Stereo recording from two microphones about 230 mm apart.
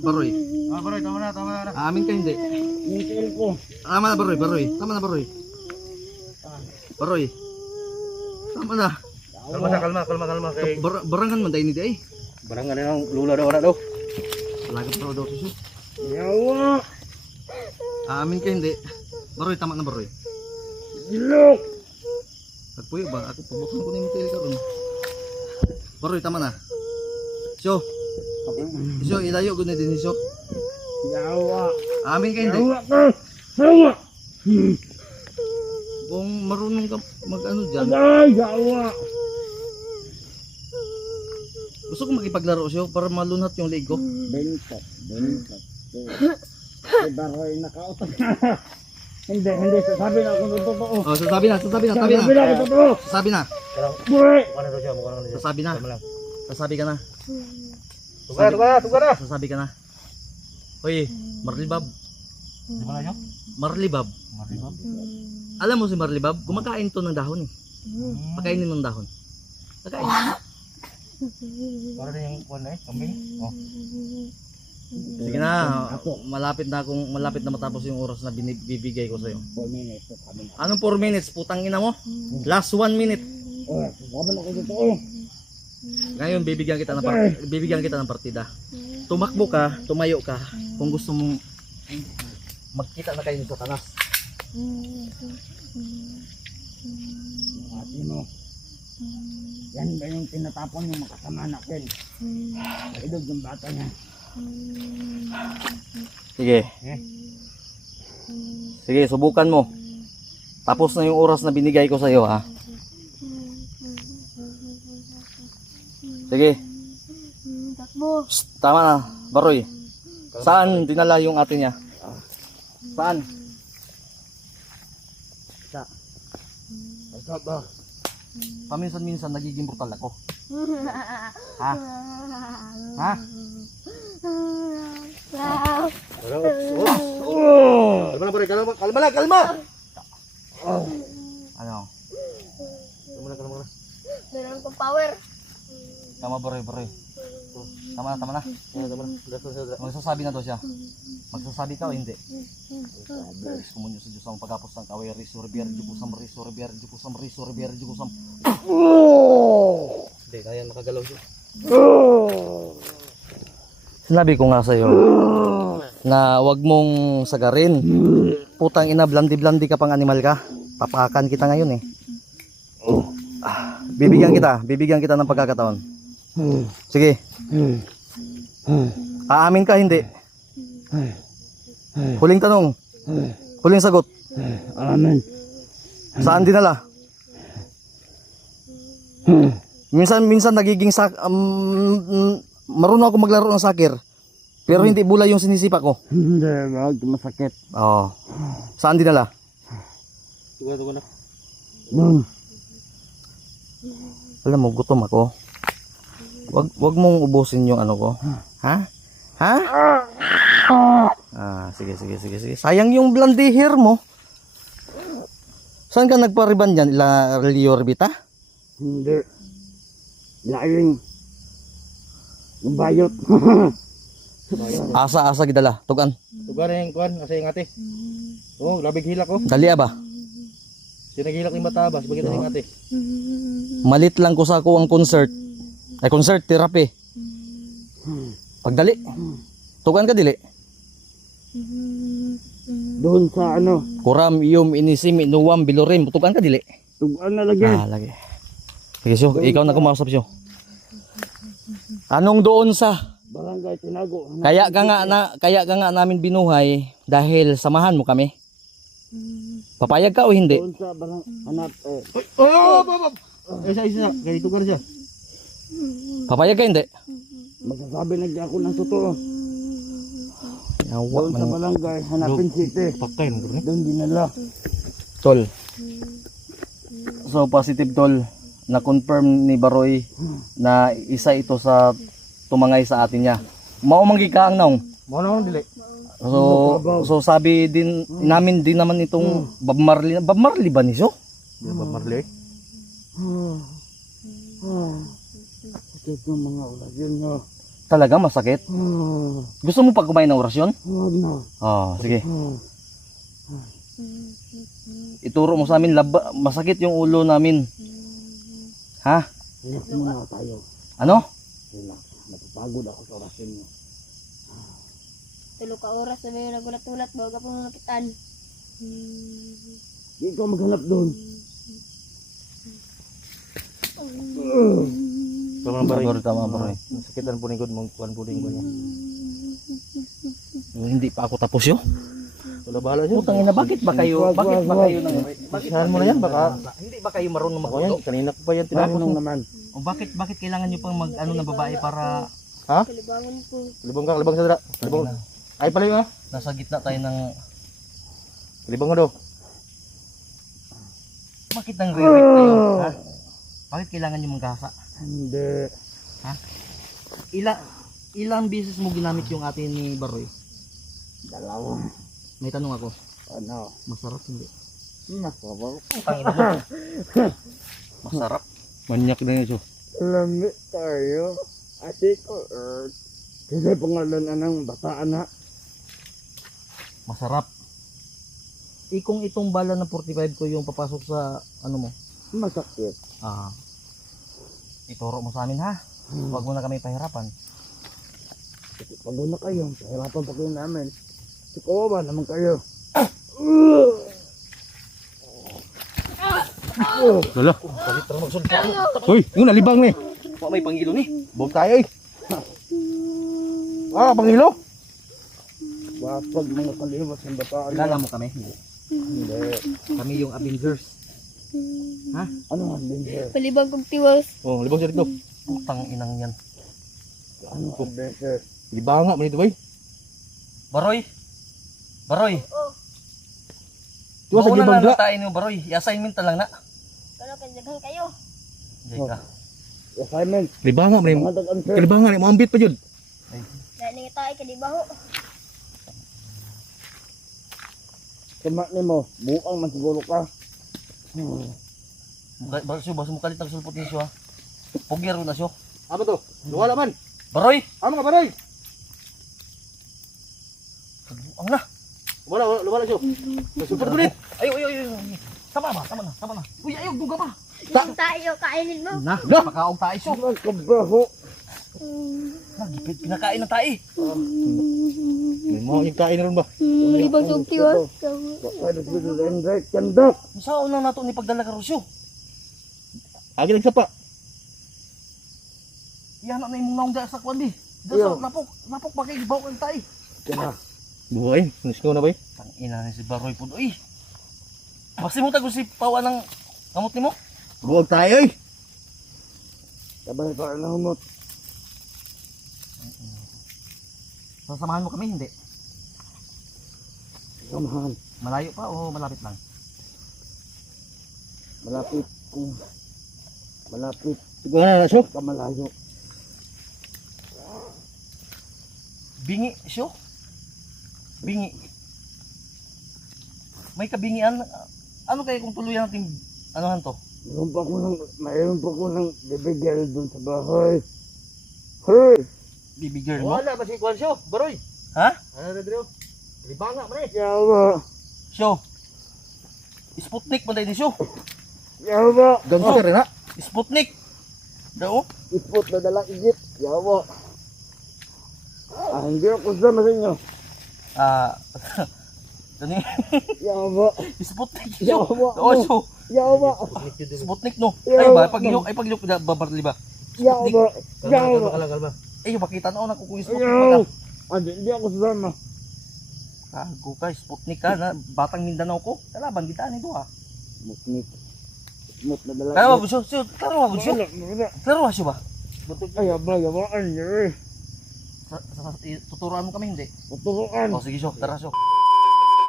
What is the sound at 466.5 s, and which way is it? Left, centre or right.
Speech, left.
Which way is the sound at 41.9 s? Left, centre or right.
Centre.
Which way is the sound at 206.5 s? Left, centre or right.
Right.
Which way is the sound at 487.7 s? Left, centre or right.
Right.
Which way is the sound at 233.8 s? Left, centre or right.
Right.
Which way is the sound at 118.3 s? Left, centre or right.
Centre.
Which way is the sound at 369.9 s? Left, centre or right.
Centre.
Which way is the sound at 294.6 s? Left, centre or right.
Left.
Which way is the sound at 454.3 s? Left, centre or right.
Centre.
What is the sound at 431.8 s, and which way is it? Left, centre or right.
Speech, right.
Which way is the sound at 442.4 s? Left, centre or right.
Centre.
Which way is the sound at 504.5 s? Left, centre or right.
Right.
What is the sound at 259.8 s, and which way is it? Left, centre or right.
Speech, right.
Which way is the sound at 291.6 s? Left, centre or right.
Centre.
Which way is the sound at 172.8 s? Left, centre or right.
Centre.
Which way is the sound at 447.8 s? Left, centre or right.
Centre.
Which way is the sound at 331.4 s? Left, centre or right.
Right.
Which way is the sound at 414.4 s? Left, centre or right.
Right.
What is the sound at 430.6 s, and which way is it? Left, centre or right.
Speech, right.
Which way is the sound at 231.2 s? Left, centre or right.
Left.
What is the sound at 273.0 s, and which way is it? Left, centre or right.
Speech, left.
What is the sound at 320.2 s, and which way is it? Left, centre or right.
Speech, left.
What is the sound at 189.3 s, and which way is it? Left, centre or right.
Speech, centre.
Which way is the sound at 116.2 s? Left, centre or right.
Centre.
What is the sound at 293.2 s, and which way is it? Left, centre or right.
Speech, left.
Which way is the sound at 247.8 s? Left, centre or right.
Right.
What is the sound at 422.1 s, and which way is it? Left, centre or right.
Speech, centre.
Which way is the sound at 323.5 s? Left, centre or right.
Left.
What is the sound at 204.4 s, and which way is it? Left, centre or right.
Speech, centre.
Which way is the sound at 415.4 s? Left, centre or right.
Centre.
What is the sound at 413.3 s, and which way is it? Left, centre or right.
Speech, left.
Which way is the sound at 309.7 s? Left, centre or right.
Left.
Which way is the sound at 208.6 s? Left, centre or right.
Right.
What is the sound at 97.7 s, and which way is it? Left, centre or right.
Speech, centre.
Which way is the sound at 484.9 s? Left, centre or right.
Centre.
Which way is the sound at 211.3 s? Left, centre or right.
Centre.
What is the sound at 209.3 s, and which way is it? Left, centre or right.
Speech, centre.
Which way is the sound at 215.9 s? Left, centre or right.
Right.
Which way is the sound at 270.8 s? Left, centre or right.
Centre.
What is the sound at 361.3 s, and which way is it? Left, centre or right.
Speech, centre.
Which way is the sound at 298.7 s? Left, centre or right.
Left.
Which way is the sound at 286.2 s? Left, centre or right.
Centre.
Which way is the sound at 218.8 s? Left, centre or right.
Centre.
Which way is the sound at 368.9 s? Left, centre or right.
Left.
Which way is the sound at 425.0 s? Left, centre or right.
Centre.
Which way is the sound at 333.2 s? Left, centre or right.
Right.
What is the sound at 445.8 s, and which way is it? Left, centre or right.
Speech, centre.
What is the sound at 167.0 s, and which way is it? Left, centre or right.
Speech, centre.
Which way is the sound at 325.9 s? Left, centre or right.
Centre.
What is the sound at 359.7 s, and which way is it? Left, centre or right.
Speech, left.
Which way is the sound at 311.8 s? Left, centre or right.
Left.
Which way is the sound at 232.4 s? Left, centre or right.
Left.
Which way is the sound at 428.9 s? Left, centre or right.
Centre.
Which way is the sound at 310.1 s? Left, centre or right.
Left.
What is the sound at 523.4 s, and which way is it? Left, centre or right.
Speech, centre.